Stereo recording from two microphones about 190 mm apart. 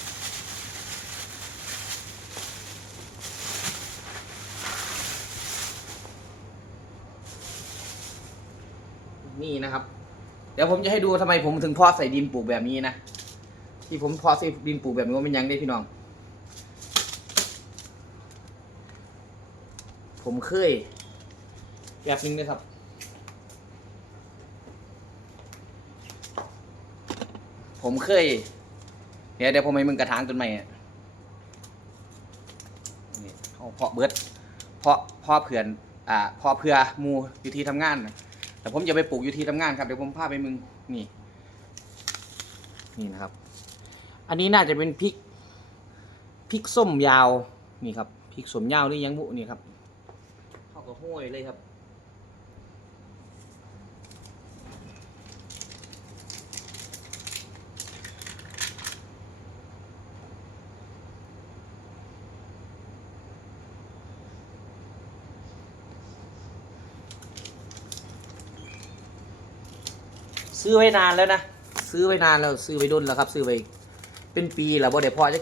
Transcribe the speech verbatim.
นี่นะครับเดี๋ยวผมจะให้ดูทำไมผมถึงเพาะใส่ดินปลูกแบบนี้นะที่ผมเพาะใส่ดินปลูกแบบนี้ว่ามันยังได้พี่น้องผมเคยแบบนึงนะครับผมเคยเดี๋ยวเดี๋ยวผมให้มึงกระถางต้นไม้อ่ะนี่เขาเพาะเบิดเพาะเพาะเผื่อนอ่าเพาะเผื่อมูอยู่ที่ทำงานนะแต่ผมจะไปปลูกอยู่ที่ทำงานครับเดี๋ยวผมพาไปมึงนี่นี่นะครับอันนี้น่าจะเป็นพริกพริกส้มยาวนี่ครับพริกส้มยาวหรือยังบุนี่ครับเข้ากับห้วยเลยครับซื้อไว้นานแล้วนะซื้อไว้นานแล้วซื้อไว้ดุนแล้วครับซื้อไว้เป็นปีแล้วบ่ได้พอจะ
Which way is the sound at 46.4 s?
20° left (ahead or behind).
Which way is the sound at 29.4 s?
Centre (ahead or behind).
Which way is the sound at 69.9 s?
30° right (ahead or behind).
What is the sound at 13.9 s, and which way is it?
A man's voice, 15° left (ahead or behind).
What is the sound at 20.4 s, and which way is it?
Speech, 15° left (ahead or behind).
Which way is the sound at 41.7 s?
15° right (ahead or behind).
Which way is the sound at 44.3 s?
25° left (ahead or behind).